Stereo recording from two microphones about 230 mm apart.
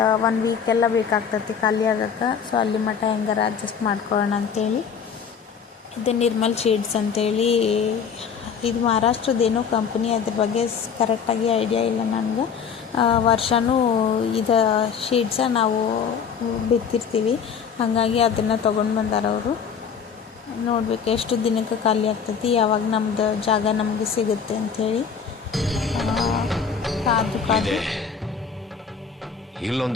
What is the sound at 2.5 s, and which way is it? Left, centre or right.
Speech, left.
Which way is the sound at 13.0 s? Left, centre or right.
Left.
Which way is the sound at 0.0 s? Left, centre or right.
Centre.